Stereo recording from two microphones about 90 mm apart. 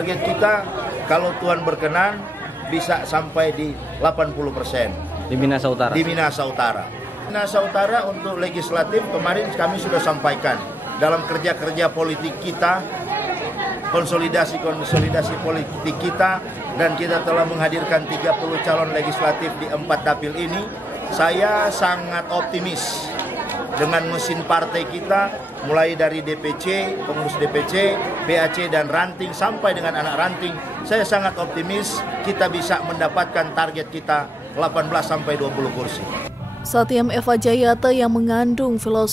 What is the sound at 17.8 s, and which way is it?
Speech, 20° right (ahead or behind).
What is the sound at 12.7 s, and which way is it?
Chatter, 20° right (ahead or behind).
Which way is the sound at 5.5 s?
5° right (ahead or behind).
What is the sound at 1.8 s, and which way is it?
A man's voice, 15° right (ahead or behind).